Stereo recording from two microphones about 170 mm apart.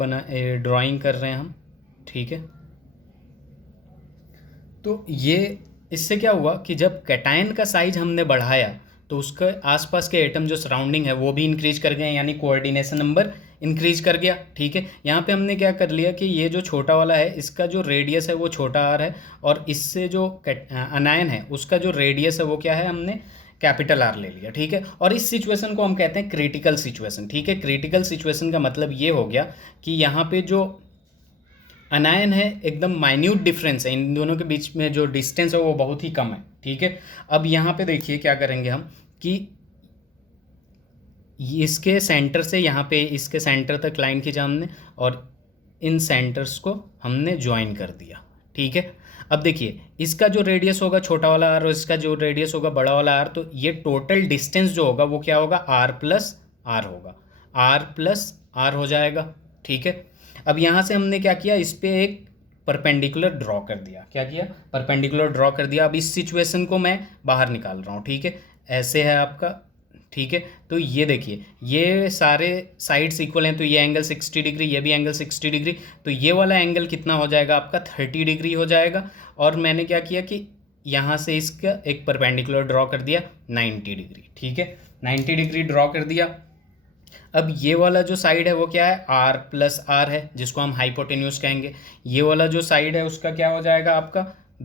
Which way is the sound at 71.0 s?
50° left (ahead or behind).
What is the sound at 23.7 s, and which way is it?
Speech, 50° left (ahead or behind).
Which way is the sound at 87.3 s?
50° left (ahead or behind).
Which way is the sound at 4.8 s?
65° left (ahead or behind).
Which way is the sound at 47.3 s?
50° left (ahead or behind).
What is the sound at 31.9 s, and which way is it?
Speech, 45° left (ahead or behind).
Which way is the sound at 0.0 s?
45° left (ahead or behind).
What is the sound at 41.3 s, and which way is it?
Speech, 50° left (ahead or behind).